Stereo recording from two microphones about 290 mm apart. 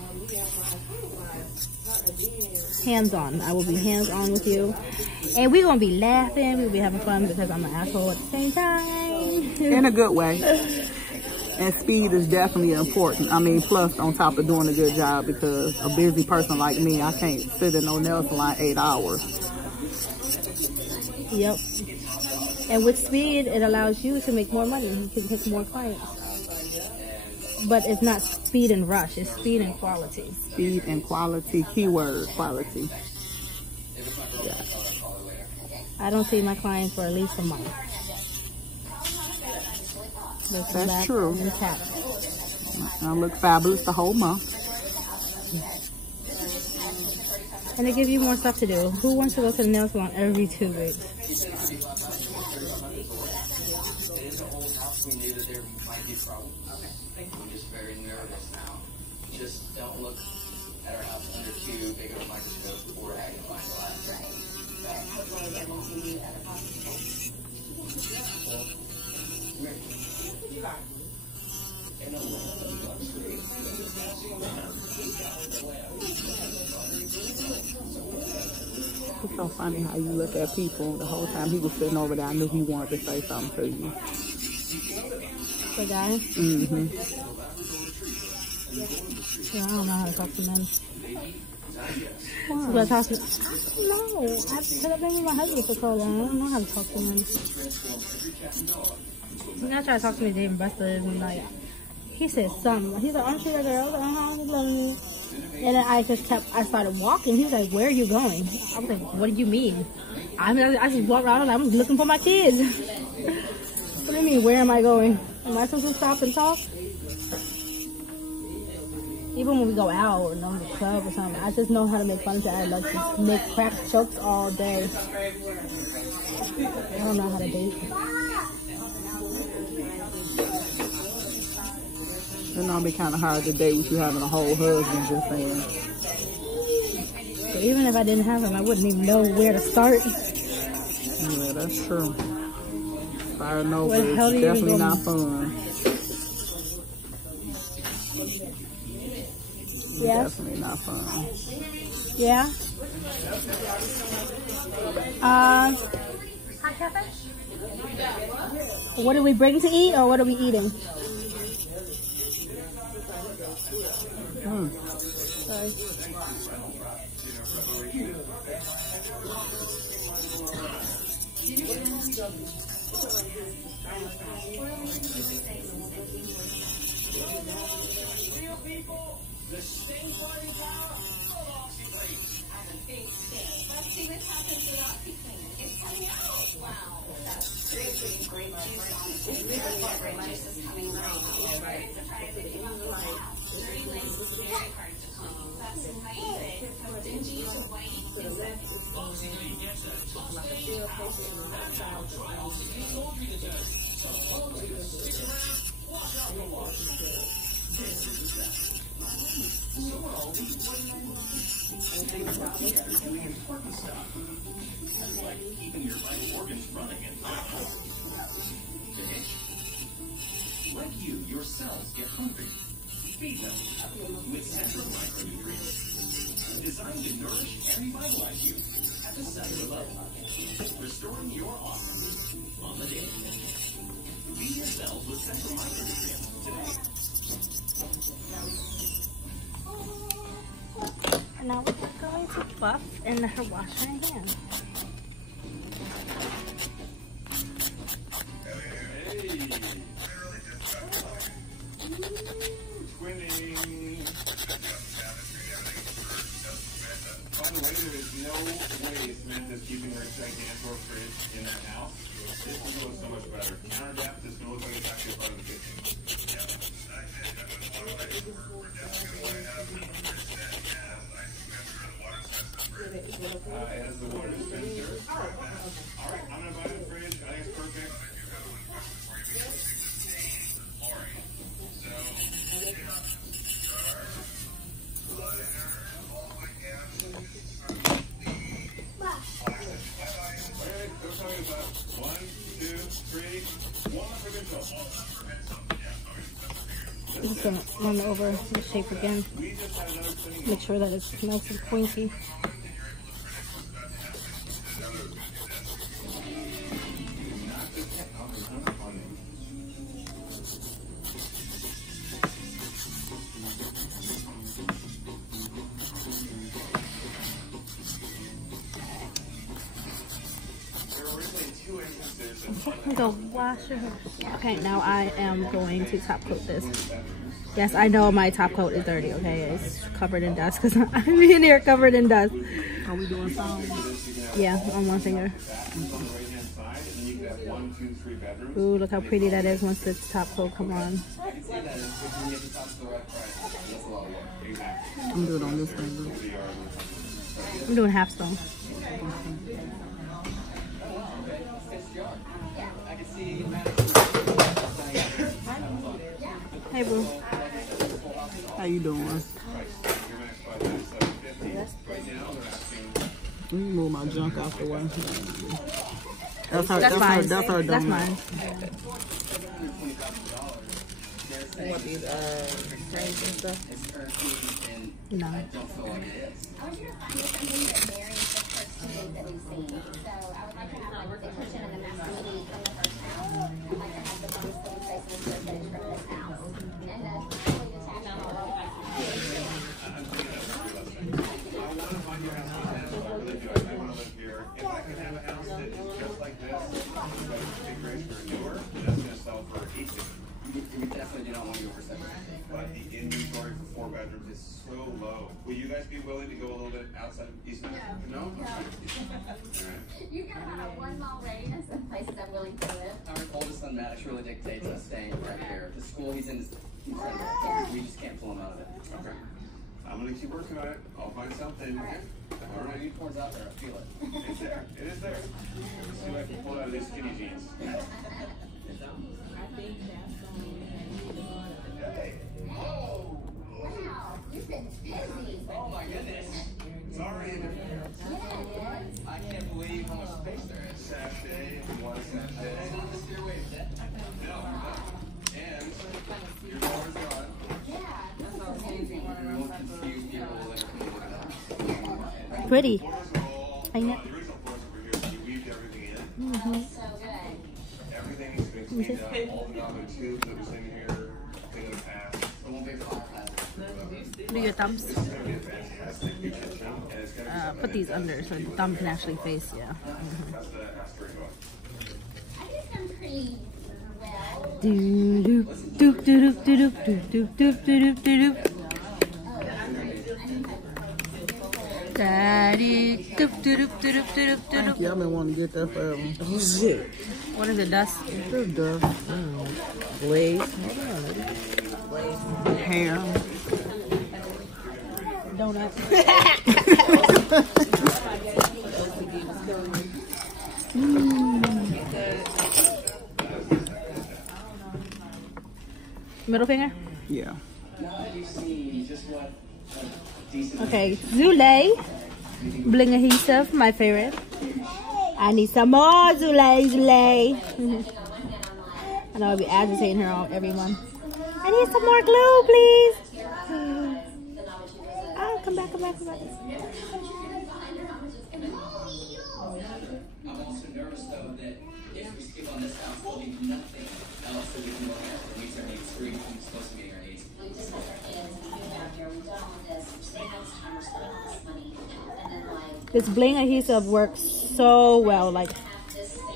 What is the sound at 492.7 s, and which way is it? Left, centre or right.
Speech, centre.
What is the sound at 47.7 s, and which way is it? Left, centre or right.
Speech, left.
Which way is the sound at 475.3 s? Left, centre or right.
Left.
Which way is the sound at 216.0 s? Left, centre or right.
Centre.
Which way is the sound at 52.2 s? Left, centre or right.
Centre.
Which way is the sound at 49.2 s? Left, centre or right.
Left.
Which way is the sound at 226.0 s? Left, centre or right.
Centre.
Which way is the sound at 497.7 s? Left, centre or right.
Centre.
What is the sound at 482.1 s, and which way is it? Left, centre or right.
Speech, left.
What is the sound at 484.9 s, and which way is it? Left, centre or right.
Speech, centre.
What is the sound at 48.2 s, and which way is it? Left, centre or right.
Speech, centre.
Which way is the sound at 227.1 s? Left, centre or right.
Centre.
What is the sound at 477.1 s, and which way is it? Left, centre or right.
Speech, left.